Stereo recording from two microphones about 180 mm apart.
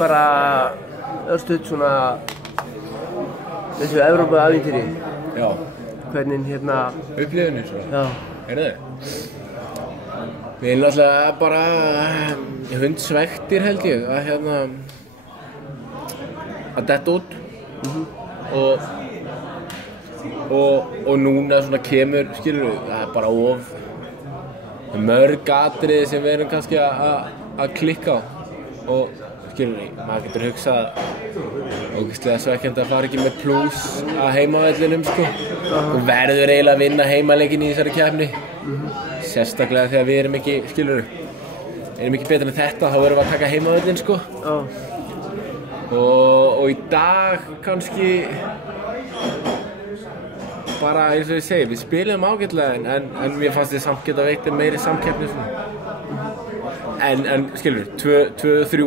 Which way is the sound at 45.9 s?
60° right (ahead or behind).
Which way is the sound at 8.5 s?
60° right (ahead or behind).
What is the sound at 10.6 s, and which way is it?
Speech, 65° right (ahead or behind).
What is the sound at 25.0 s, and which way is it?
A man's voice, 60° right (ahead or behind).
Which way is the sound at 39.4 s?
60° right (ahead or behind).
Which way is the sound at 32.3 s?
65° right (ahead or behind).